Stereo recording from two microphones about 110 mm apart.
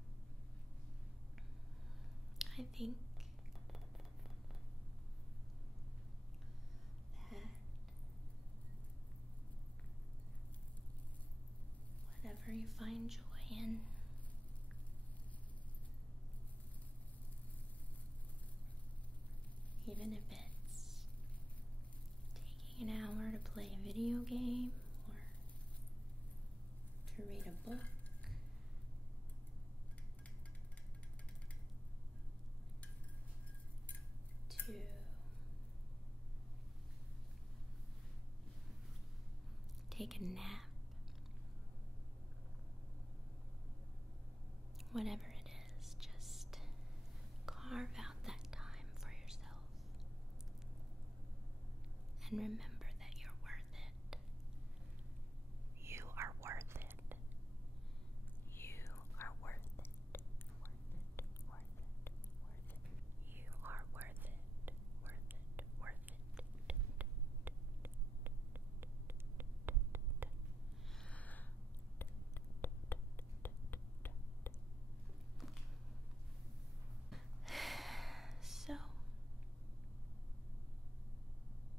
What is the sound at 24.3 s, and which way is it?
Mantra, centre (ahead or behind).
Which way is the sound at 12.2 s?
Centre (ahead or behind).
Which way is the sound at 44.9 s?
Centre (ahead or behind).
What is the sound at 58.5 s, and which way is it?
Whispering, 25° left (ahead or behind).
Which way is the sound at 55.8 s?
25° right (ahead or behind).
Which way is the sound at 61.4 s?
20° left (ahead or behind).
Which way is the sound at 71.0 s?
15° left (ahead or behind).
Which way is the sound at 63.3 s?
20° right (ahead or behind).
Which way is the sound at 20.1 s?
Centre (ahead or behind).